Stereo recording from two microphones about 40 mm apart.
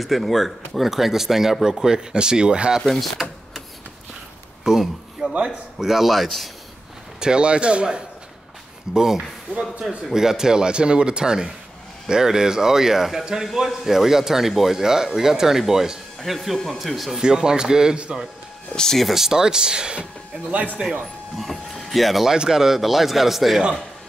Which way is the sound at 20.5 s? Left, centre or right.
Right.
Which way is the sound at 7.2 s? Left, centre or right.
Right.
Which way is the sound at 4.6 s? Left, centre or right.
Centre.